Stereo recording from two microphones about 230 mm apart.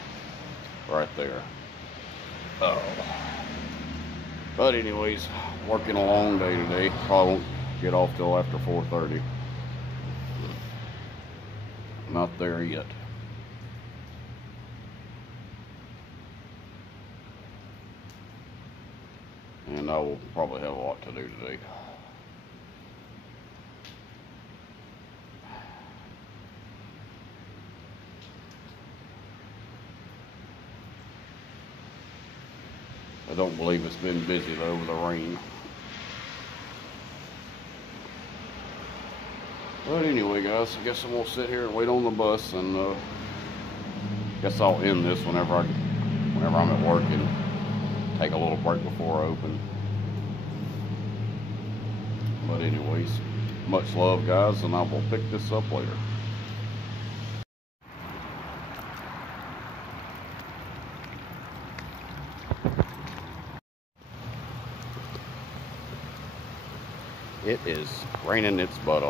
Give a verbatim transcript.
right there. Oh. But anyways, working a long day today. Probably won't get off till after four thirty. Not there yet. And I will probably have a lot to do today. I don't believe it's been busy though with the rain. But anyway, guys, I guess I'm gonna sit here and wait on the bus, and uh, guess I'll end this whenever I, whenever I'm at work, and take a little break before I open. But anyways, much love, guys, and I will pick this up later. It is raining its butt off.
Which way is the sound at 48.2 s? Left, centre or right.
Centre.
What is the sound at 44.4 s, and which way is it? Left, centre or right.
Speech, centre.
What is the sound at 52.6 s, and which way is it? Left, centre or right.
Speech, centre.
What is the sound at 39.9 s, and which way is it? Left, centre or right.
Speech, centre.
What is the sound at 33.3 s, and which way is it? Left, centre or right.
Speech, centre.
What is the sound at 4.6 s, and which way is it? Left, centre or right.
Speech, centre.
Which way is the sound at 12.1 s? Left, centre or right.
Centre.